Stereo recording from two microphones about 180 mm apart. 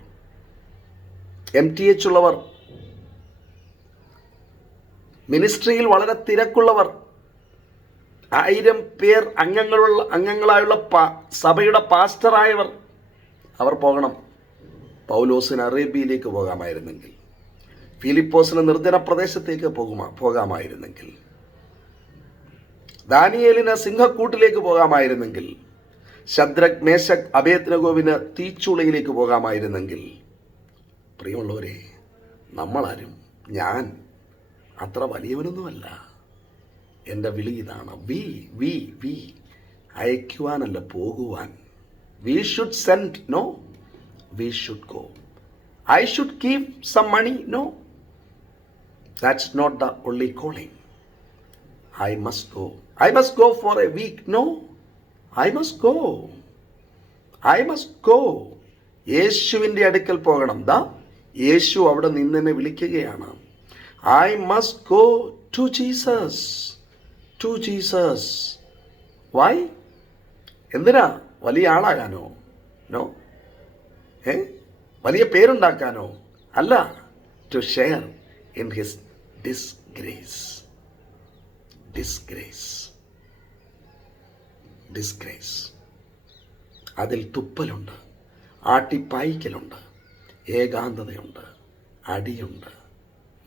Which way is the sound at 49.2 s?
Centre (ahead or behind).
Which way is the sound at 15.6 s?
Centre (ahead or behind).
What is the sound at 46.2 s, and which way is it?
Speech, 5° left (ahead or behind).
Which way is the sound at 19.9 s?
10° left (ahead or behind).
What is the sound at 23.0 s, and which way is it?
A man's voice, centre (ahead or behind).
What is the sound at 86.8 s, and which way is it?
A man's voice, centre (ahead or behind).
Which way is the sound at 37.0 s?
Centre (ahead or behind).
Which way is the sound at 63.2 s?
5° left (ahead or behind).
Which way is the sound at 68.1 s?
35° left (ahead or behind).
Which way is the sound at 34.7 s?
5° left (ahead or behind).